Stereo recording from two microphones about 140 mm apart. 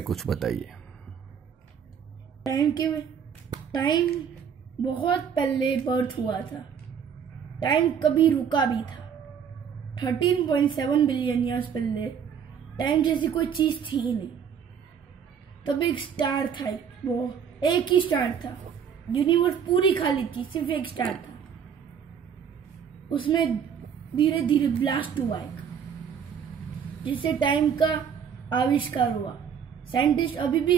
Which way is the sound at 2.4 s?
30° left (ahead or behind).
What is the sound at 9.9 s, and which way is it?
A woman's voice, 35° left (ahead or behind).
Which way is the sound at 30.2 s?
35° left (ahead or behind).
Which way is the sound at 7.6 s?
35° left (ahead or behind).